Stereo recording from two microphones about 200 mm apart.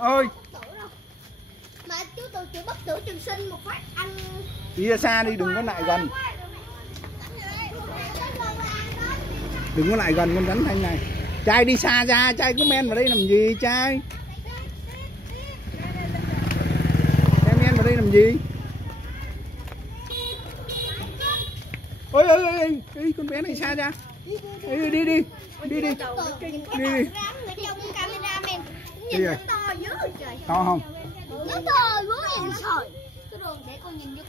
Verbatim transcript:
ơi. Mà chú tự chịu bất tử trường sinh một phát ăn. Đi ra xa đi, đừng có lại gần. Đừng có lại gần con rắn Thanh này. Trai đi xa ra, trai cứ men vào đây làm gì trai? Trai men vào đây làm gì? Ôi ôi ôi, ôi con bé này xa ra. Đi đi đi đi. Đi đi. Đi đi. Đi rồi. To không? Nó to quá vậy trời. Cái đường để con nhìn vô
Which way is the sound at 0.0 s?
10° left (ahead or behind).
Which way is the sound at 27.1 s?
40° left (ahead or behind).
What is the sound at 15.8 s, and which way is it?
Vehicle, 50° left (ahead or behind).